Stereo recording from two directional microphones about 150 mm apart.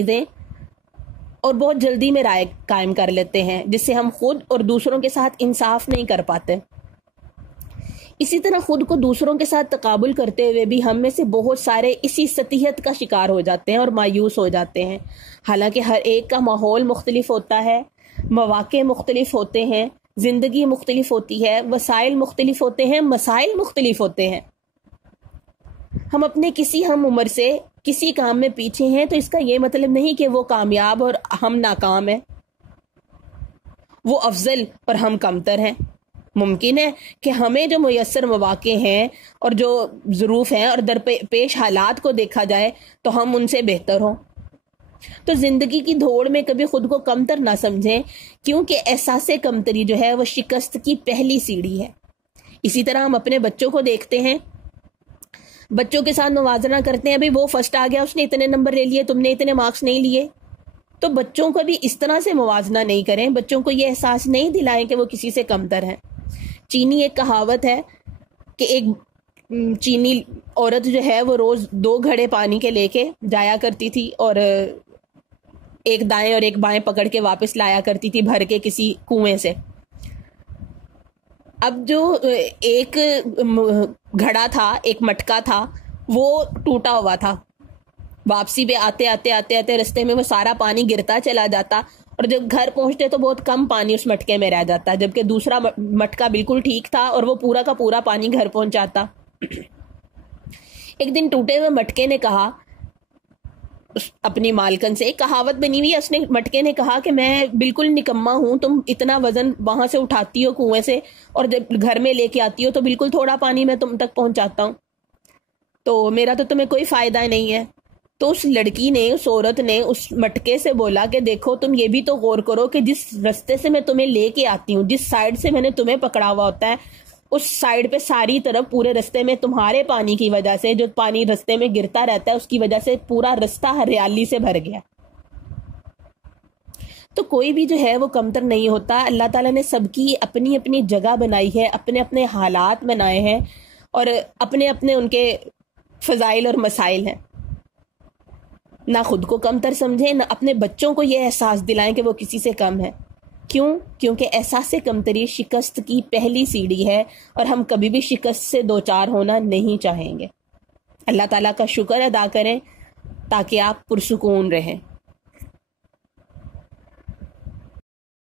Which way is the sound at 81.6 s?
60° right (ahead or behind).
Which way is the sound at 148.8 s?
50° right (ahead or behind).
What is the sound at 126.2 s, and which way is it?
A woman's voice, 50° right (ahead or behind).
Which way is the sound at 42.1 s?
60° right (ahead or behind).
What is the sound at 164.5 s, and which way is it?
Speech, 65° right (ahead or behind).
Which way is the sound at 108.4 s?
45° right (ahead or behind).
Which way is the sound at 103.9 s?
60° right (ahead or behind).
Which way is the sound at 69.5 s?
50° right (ahead or behind).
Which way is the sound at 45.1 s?
55° right (ahead or behind).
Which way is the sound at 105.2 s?
60° right (ahead or behind).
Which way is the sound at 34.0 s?
55° right (ahead or behind).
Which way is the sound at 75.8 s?
60° right (ahead or behind).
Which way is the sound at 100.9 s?
55° right (ahead or behind).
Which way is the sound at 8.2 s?
55° right (ahead or behind).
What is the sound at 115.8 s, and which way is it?
A woman's voice, 55° right (ahead or behind).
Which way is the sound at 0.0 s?
55° right (ahead or behind).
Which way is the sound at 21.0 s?
50° right (ahead or behind).